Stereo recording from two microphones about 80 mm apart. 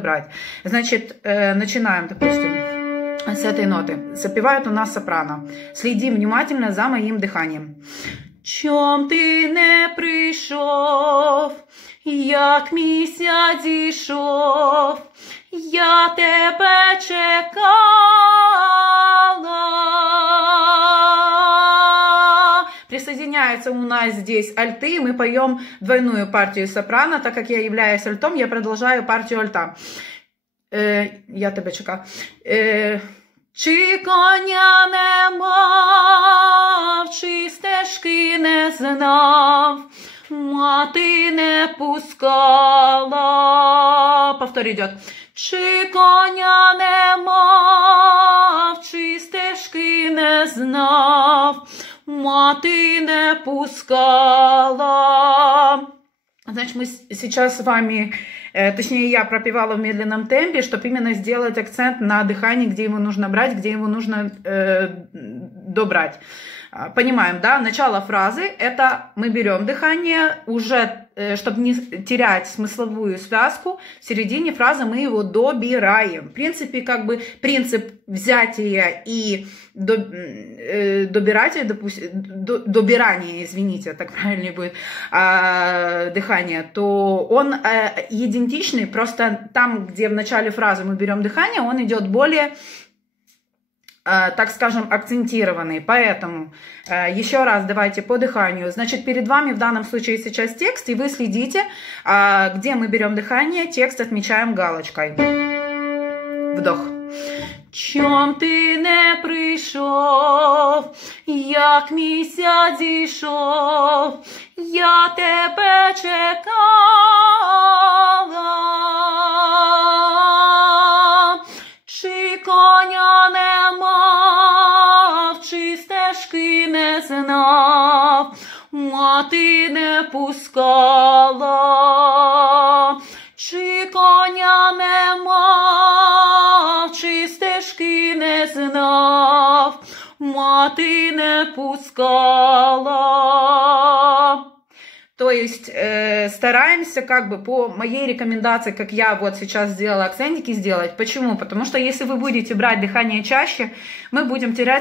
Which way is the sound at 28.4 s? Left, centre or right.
Right.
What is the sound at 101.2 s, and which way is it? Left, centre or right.
Speech, right.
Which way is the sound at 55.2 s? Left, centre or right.
Right.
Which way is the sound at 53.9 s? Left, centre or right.
Right.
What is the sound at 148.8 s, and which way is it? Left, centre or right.
Speech, right.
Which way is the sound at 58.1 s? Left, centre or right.
Right.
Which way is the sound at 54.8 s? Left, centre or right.
Right.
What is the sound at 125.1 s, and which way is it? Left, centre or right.
Female singing, right.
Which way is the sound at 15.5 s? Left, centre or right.
Right.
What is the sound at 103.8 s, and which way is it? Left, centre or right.
Speech, right.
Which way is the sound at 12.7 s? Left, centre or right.
Right.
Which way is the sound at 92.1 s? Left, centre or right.
Right.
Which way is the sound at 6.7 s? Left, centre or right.
Right.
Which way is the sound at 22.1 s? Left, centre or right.
Right.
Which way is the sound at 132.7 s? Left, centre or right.
Right.